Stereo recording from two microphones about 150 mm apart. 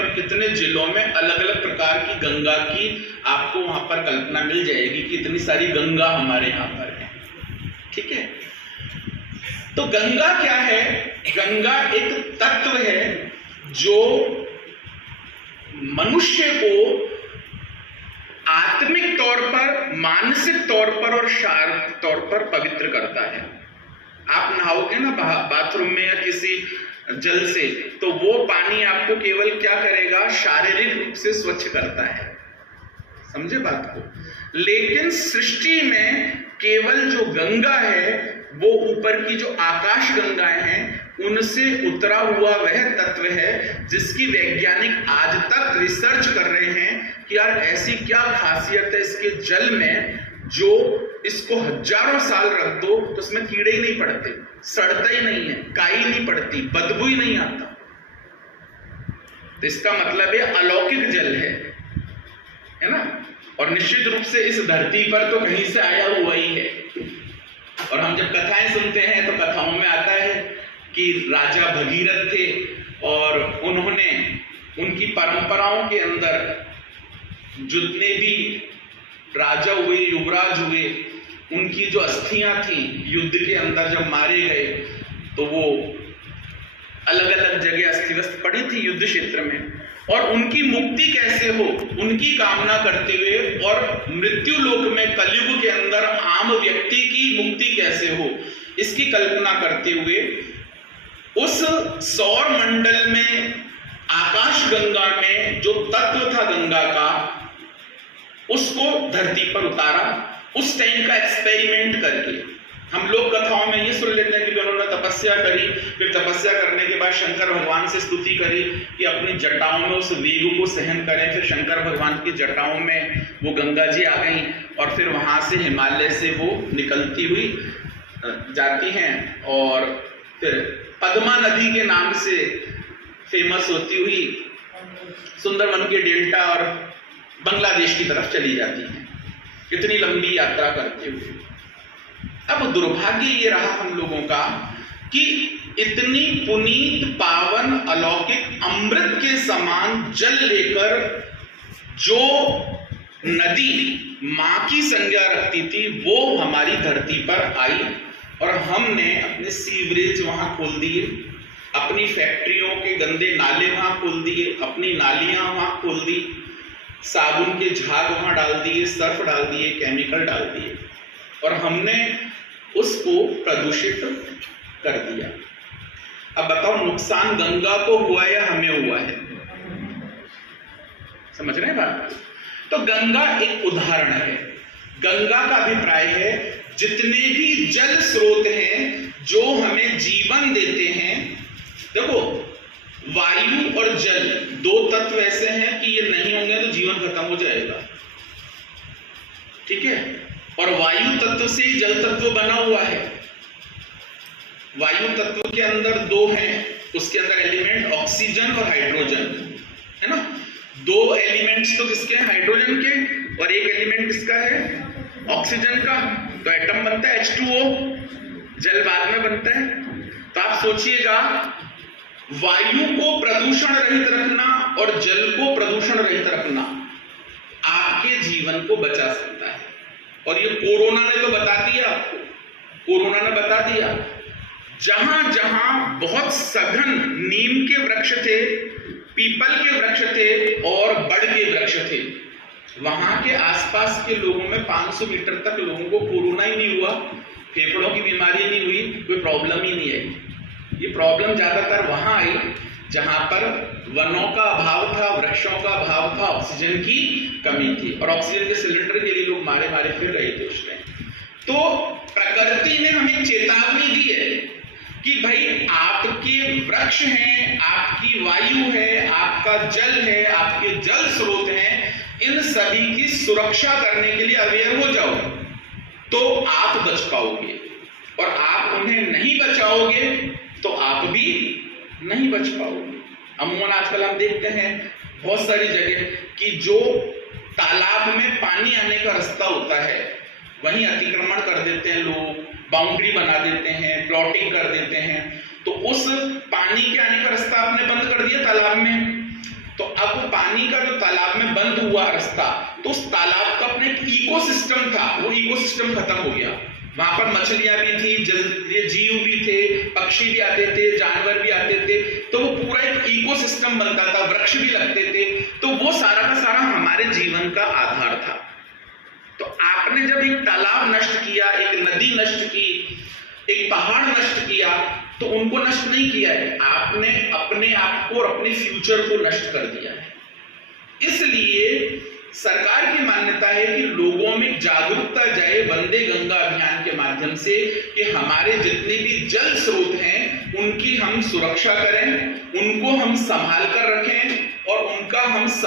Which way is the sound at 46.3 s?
60° right (ahead or behind).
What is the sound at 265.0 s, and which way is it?
A man's voice, 40° right (ahead or behind).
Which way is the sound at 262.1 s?
40° right (ahead or behind).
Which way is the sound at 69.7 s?
45° right (ahead or behind).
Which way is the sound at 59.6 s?
65° right (ahead or behind).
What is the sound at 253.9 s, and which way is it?
A man's voice, 40° right (ahead or behind).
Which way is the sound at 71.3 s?
40° right (ahead or behind).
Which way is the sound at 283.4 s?
35° right (ahead or behind).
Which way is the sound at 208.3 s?
35° right (ahead or behind).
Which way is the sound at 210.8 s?
35° right (ahead or behind).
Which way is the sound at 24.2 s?
60° right (ahead or behind).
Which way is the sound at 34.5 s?
60° right (ahead or behind).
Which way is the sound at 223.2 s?
40° right (ahead or behind).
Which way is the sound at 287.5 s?
40° right (ahead or behind).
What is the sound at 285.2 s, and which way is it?
Speech, 40° right (ahead or behind).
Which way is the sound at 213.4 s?
70° right (ahead or behind).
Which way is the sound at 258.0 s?
40° right (ahead or behind).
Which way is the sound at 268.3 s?
40° right (ahead or behind).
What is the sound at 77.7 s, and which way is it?
A man's voice, 35° right (ahead or behind).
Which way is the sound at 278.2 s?
40° right (ahead or behind).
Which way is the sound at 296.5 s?
40° right (ahead or behind).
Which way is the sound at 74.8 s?
35° right (ahead or behind).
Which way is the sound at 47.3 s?
60° right (ahead or behind).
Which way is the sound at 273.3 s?
40° right (ahead or behind).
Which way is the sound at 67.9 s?
40° right (ahead or behind).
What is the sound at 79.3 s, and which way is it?
A man's voice, 40° right (ahead or behind).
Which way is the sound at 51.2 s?
55° right (ahead or behind).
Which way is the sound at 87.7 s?
55° right (ahead or behind).